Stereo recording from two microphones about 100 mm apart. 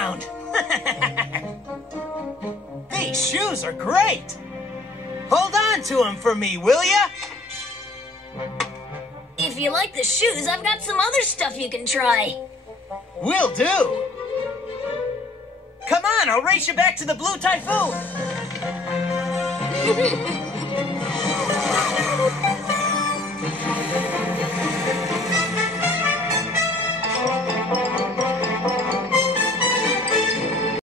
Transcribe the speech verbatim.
These shoes are great. Hold on to them for me, will ya? If you like the shoes, I've got some other stuff you can try. Will do. Come on, I'll race you back to the Blue Typhoon.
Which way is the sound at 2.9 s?
10° left (ahead or behind).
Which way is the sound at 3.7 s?
15° right (ahead or behind).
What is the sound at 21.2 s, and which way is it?
Music, 5° left (ahead or behind).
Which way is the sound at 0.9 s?
15° right (ahead or behind).